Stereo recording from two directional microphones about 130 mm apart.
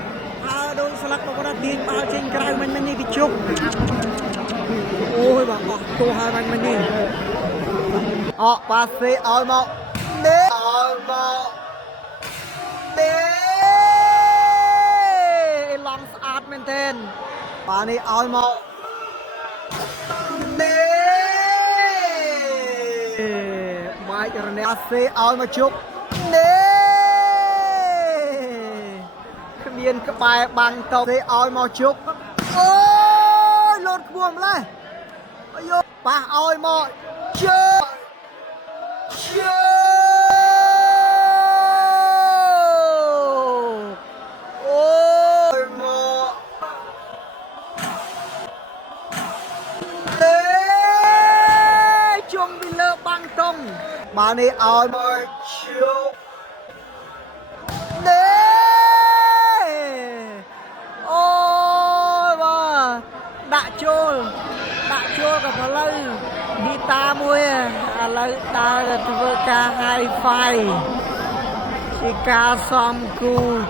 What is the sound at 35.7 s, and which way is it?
Speech, 20° right (ahead or behind).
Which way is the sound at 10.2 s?
25° right (ahead or behind).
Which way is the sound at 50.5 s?
15° right (ahead or behind).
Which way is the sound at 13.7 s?
25° right (ahead or behind).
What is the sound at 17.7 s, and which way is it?
A man's voice, 20° right (ahead or behind).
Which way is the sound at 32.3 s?
30° right (ahead or behind).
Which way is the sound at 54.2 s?
25° right (ahead or behind).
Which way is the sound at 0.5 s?
15° right (ahead or behind).